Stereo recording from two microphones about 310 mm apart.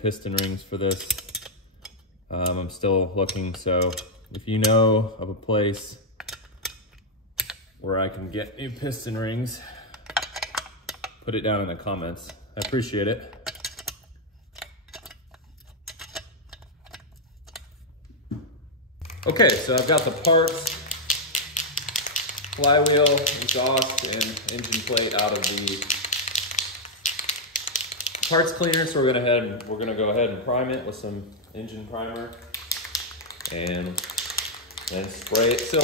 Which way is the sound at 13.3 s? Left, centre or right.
Centre.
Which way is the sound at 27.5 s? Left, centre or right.
Left.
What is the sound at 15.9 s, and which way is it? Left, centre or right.
Clock, centre.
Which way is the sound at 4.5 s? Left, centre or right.
Centre.